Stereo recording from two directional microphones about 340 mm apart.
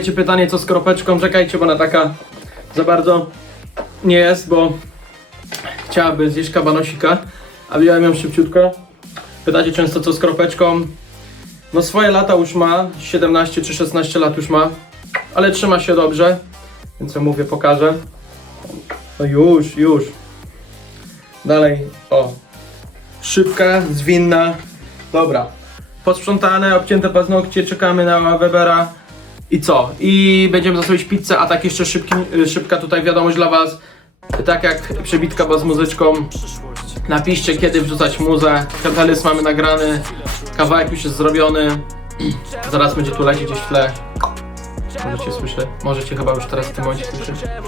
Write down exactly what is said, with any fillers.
Pytanie co z kropeczką, czekajcie, bo ona taka za bardzo nie jest, bo chciałaby zjeść kabanosika, a wziąłem ją szybciutko. Pytacie często co z kropeczką. No swoje lata już ma, siedemnaście czy szesnaście lat już ma, ale trzyma się dobrze, więc ja mówię, pokażę. No już, już. Dalej, o. Szybka, zwinna, dobra. Posprzątane, obcięte paznokcie, czekamy na Webera. I co? I będziemy zastosować pizzę, a tak jeszcze szybki, szybka tutaj wiadomość dla was. Tak jak przebitka była z muzyczką. Napiszcie kiedy wrzucać muzę. Teledysk mamy nagrany. Kawałek już jest zrobiony. Zaraz będzie tu lecieć gdzieś w tle. Możecie słyszeć? Możecie chyba już teraz w tym momencie słyszeć.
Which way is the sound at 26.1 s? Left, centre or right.
Centre.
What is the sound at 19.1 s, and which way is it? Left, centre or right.
Speech, centre.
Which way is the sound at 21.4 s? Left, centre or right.
Centre.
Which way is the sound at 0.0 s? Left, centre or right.
Centre.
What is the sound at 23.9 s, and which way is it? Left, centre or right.
Speech, centre.